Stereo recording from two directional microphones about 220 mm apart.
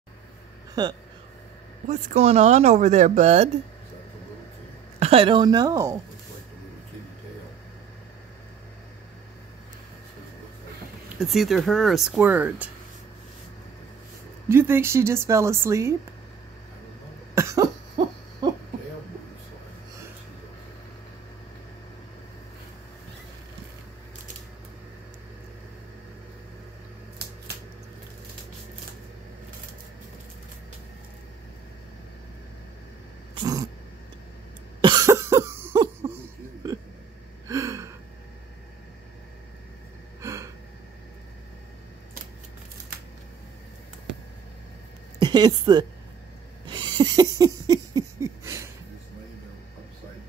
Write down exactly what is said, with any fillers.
What's going on over there, bud? Is that the little kitty? I don't know. Looks like the little kitty tail. Like. It's either her or Squirt. Do you think she just fell asleep? I don't know. It's the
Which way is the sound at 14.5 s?
10° right (ahead or behind).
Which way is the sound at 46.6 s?
20° right (ahead or behind).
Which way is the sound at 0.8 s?
20° right (ahead or behind).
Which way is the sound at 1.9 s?
30° right (ahead or behind).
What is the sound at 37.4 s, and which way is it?
Gasp, 15° right (ahead or behind).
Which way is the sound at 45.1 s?
20° right (ahead or behind).